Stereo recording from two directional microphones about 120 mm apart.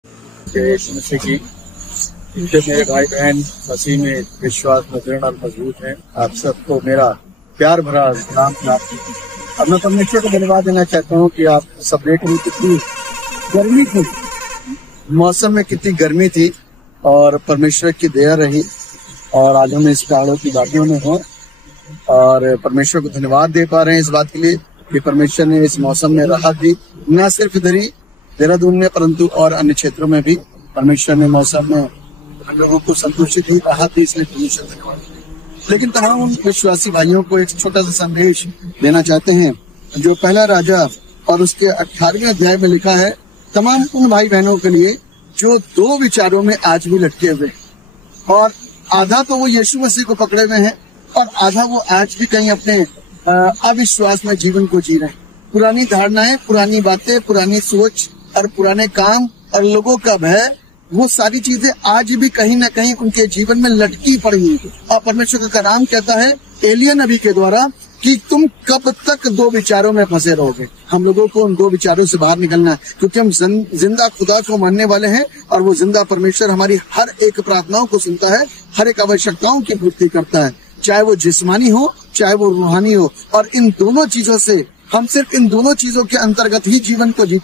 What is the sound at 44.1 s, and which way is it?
A man's voice, 50° right (ahead or behind).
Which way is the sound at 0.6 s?
20° right (ahead or behind).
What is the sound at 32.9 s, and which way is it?
Speech, 55° right (ahead or behind).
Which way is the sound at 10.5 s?
40° right (ahead or behind).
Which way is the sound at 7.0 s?
35° right (ahead or behind).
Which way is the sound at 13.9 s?
20° right (ahead or behind).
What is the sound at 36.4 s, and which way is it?
A man's voice, 55° right (ahead or behind).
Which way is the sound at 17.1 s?
50° right (ahead or behind).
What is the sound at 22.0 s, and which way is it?
Speech, 45° right (ahead or behind).